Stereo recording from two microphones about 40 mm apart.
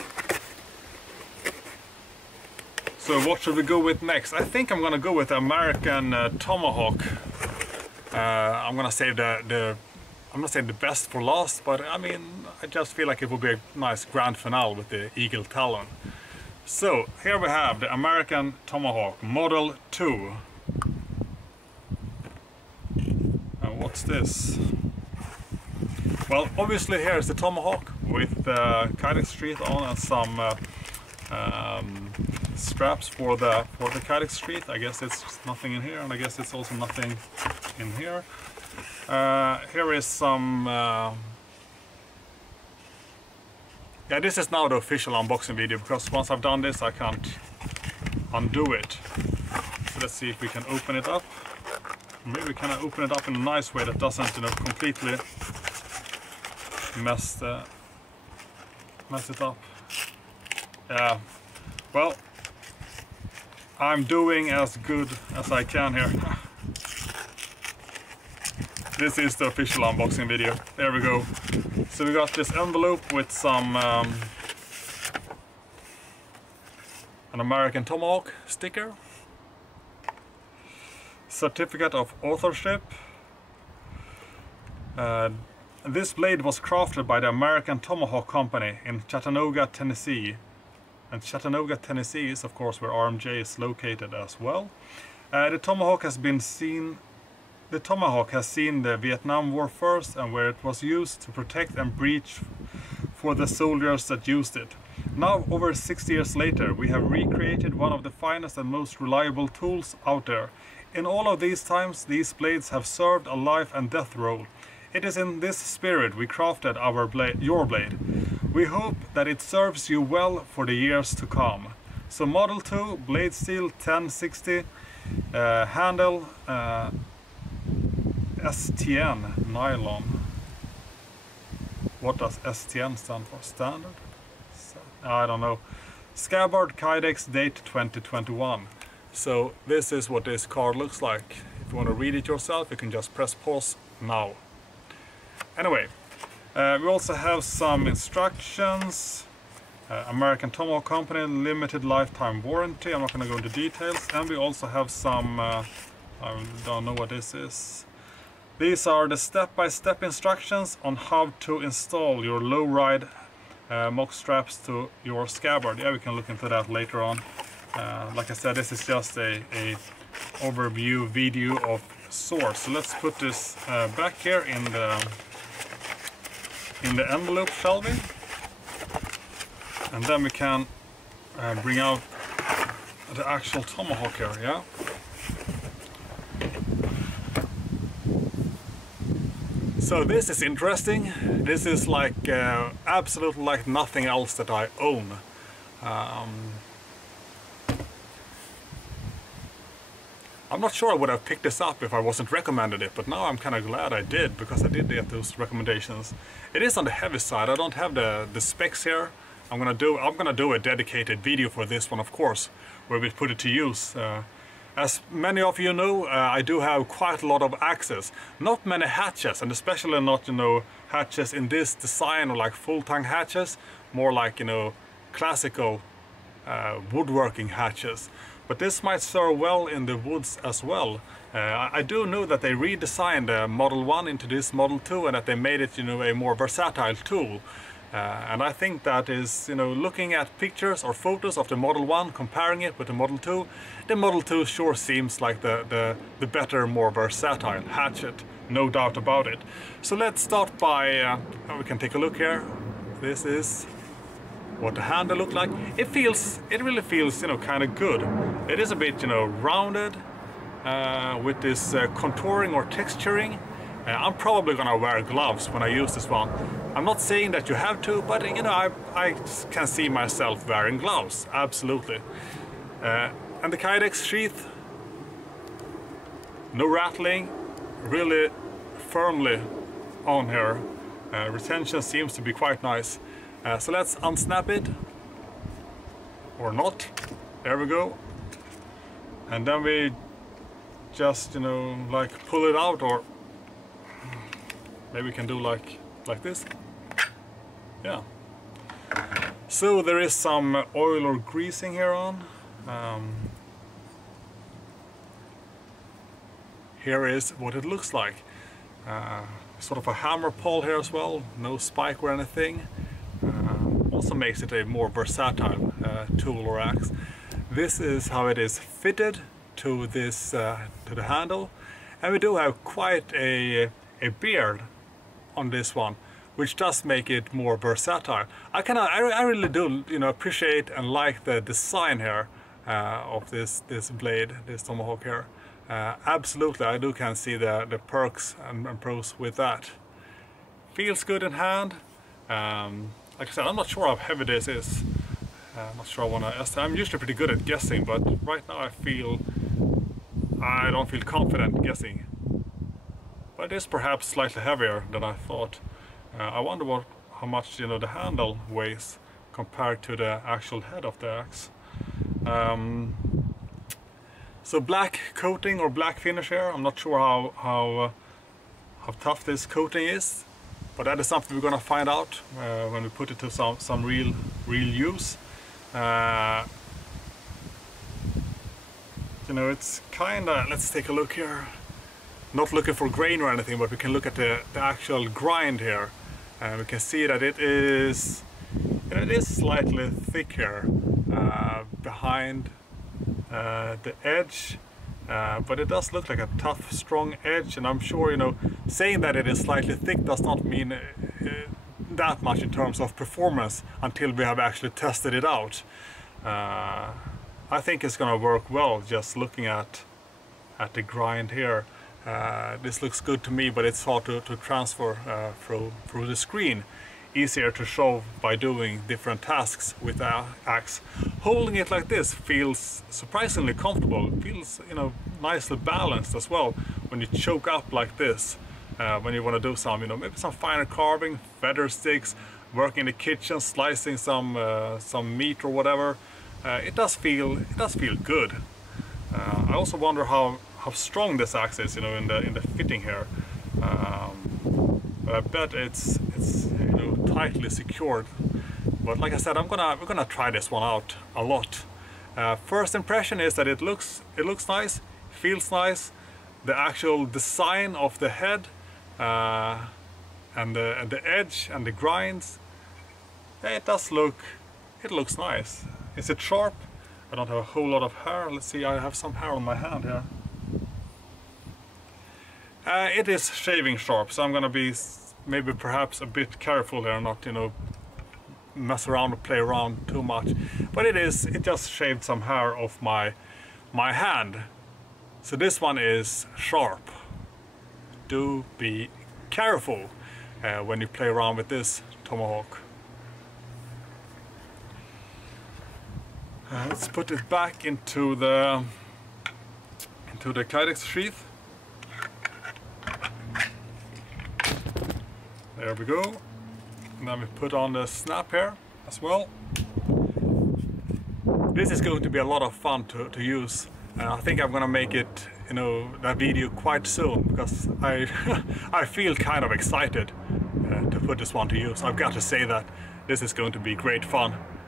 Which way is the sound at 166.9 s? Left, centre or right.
Centre.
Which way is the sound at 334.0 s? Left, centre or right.
Centre.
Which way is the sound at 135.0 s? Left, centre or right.
Centre.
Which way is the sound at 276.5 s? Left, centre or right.
Centre.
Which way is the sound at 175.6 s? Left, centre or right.
Centre.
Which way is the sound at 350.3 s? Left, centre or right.
Centre.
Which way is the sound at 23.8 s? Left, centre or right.
Centre.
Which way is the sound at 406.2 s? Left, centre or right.
Centre.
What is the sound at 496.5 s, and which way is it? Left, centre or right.
Speech, centre.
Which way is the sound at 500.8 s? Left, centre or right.
Centre.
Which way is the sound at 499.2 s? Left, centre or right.
Centre.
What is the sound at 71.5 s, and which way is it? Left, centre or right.
Speech, centre.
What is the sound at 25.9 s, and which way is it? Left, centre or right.
Speech, centre.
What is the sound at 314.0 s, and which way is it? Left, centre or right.
Speech, centre.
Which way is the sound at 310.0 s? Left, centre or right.
Centre.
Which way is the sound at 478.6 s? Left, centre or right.
Centre.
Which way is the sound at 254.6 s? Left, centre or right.
Centre.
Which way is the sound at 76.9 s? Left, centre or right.
Centre.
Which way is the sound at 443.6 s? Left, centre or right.
Centre.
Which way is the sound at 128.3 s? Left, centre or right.
Centre.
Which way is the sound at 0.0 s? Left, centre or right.
Centre.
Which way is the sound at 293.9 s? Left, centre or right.
Centre.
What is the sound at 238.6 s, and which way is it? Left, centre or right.
Speech, centre.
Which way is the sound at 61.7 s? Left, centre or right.
Centre.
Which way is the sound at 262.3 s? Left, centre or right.
Centre.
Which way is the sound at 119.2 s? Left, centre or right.
Centre.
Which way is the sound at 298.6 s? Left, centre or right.
Centre.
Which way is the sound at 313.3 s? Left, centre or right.
Centre.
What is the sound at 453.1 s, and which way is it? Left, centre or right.
Speech, centre.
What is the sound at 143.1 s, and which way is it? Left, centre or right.
Speech, centre.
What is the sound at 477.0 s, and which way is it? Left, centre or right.
Speech, centre.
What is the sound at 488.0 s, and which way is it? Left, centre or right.
Speech, centre.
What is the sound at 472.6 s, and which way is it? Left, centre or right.
Speech, centre.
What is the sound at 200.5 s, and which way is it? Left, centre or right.
Speech, centre.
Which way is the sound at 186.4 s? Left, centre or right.
Centre.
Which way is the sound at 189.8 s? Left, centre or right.
Centre.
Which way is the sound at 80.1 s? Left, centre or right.
Centre.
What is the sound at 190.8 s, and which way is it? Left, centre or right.
Speech, centre.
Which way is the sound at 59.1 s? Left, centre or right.
Centre.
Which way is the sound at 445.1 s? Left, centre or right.
Centre.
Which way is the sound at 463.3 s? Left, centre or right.
Centre.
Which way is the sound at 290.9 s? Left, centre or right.
Centre.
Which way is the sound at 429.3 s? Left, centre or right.
Centre.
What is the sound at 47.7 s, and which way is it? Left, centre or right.
Speech, centre.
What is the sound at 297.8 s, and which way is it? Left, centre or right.
Speech, centre.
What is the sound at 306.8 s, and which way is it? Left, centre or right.
Speech, centre.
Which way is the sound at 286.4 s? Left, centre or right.
Centre.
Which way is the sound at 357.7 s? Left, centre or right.
Centre.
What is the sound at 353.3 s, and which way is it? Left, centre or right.
Speech, centre.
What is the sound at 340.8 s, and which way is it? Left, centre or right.
Speech, centre.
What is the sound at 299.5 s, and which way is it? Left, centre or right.
Speech, centre.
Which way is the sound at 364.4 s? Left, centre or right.
Centre.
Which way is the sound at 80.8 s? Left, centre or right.
Centre.